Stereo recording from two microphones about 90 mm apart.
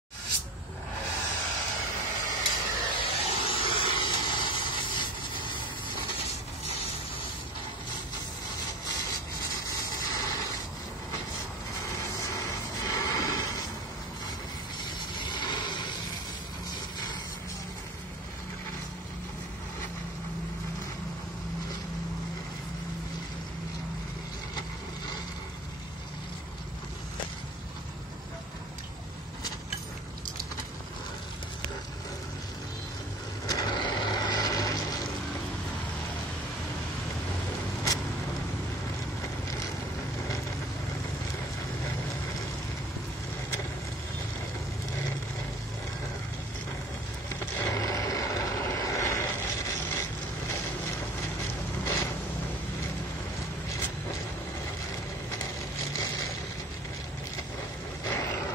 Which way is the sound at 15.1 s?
55° left (ahead or behind).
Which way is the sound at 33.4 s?
50° left (ahead or behind).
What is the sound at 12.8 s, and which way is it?
Music, 40° left (ahead or behind).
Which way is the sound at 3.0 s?
85° left.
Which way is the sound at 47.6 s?
35° left (ahead or behind).